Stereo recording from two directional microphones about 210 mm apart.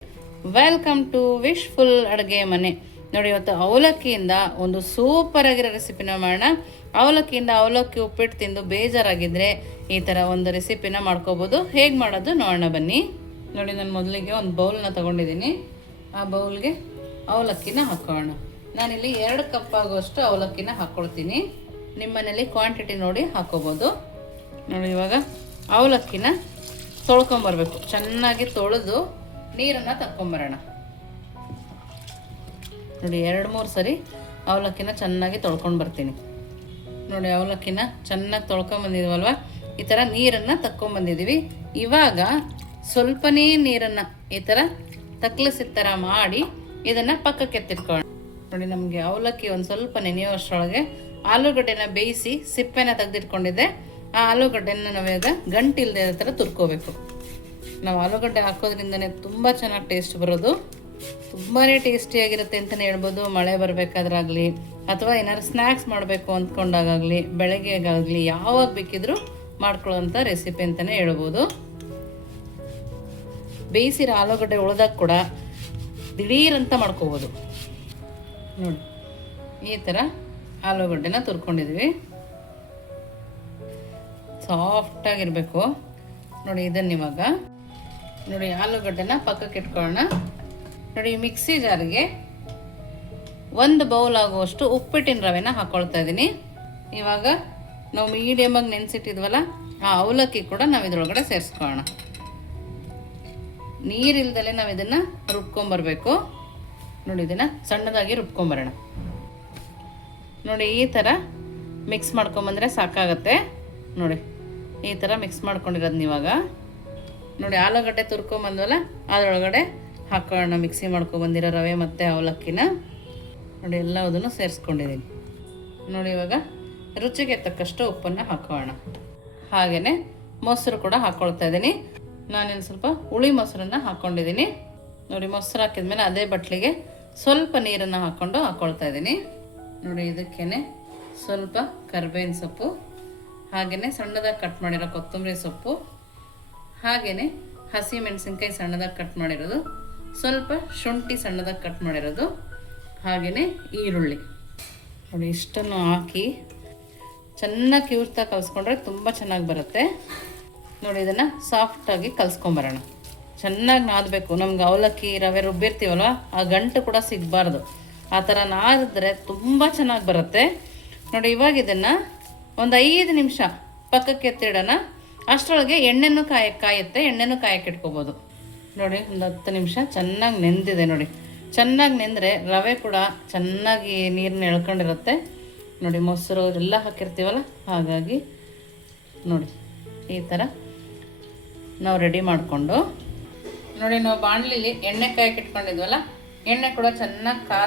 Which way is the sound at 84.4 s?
40° left (ahead or behind).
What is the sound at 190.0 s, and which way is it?
A woman's voice, 30° left (ahead or behind).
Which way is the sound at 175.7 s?
35° left (ahead or behind).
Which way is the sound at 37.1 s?
45° left (ahead or behind).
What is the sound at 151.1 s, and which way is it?
A woman's voice, 50° left (ahead or behind).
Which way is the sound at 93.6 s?
30° left (ahead or behind).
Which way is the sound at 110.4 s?
35° left (ahead or behind).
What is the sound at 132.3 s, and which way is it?
A woman's voice, 40° left (ahead or behind).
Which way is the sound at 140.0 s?
50° left (ahead or behind).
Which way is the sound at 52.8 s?
45° left (ahead or behind).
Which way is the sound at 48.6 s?
40° left (ahead or behind).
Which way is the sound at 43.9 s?
40° left (ahead or behind).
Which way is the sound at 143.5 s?
50° left (ahead or behind).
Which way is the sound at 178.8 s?
40° left (ahead or behind).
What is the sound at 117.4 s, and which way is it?
A woman's voice, 45° left (ahead or behind).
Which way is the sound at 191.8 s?
30° left (ahead or behind).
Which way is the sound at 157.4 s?
35° left (ahead or behind).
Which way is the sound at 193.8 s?
20° left (ahead or behind).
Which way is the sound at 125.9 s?
45° left (ahead or behind).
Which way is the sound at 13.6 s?
35° left (ahead or behind).